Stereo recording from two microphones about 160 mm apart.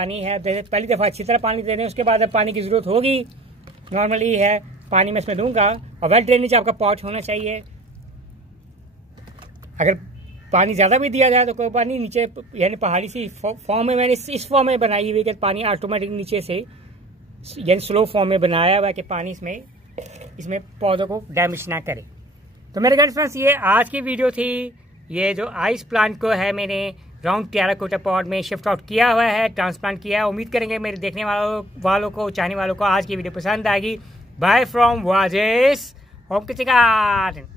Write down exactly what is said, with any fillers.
पानी है, जैसे पहली दफ़ा अच्छी तरह पानी दे दें, उसके बाद अब पानी की ज़रूरत होगी नॉर्मली है पानी में इसमें दूंगा। और वेल ड्रेनेज आपका पॉट होना चाहिए। अगर पानी ज़्यादा भी दिया जाए तो कोई पानी नीचे, यानी पहाड़ी सी फॉर्म में मैंने इस फॉर्म में बनाई हुई कि पानी ऑटोमेटिक नीचे से यानी स्लो फॉर्म में बनाया हुआ है कि पानी इसमें इसमें पौधों को डैमेज ना करे। तो मेरे गाइस फ्रेंड्स, ये आज की वीडियो थी। ये जो आइस प्लांट को है मैंने राउंड टेराकोटा पॉट में शिफ्ट आउट किया हुआ है, ट्रांसप्लांट किया है। उम्मीद करेंगे मेरे देखने वालों वालों को चाहने वालों को आज की वीडियो पसंद आएगी। Bye from वाजिस home kitchen garden.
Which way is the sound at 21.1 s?
15° right (ahead or behind).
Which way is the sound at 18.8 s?
40° right (ahead or behind).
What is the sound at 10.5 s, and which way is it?
A man's voice, 45° right (ahead or behind).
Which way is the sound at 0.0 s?
40° right (ahead or behind).